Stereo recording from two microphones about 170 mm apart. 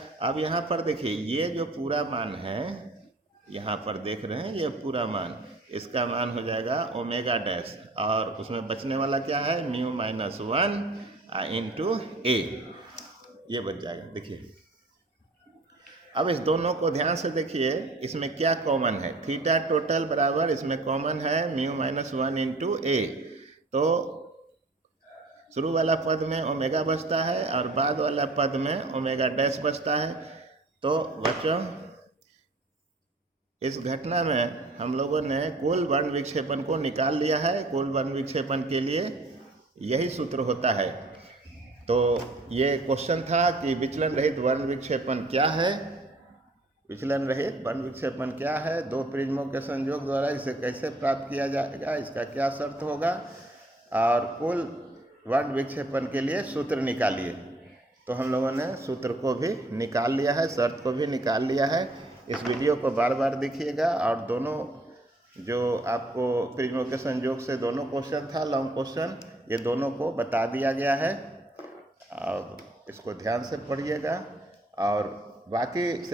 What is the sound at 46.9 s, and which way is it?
A man's voice, 15° right (ahead or behind).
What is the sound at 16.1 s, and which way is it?
A man's voice, 35° right (ahead or behind).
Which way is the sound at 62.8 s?
10° right (ahead or behind).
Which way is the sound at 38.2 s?
40° right (ahead or behind).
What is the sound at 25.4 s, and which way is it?
A man's voice, 40° right (ahead or behind).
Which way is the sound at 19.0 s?
40° right (ahead or behind).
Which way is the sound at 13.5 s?
25° right (ahead or behind).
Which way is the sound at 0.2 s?
35° right (ahead or behind).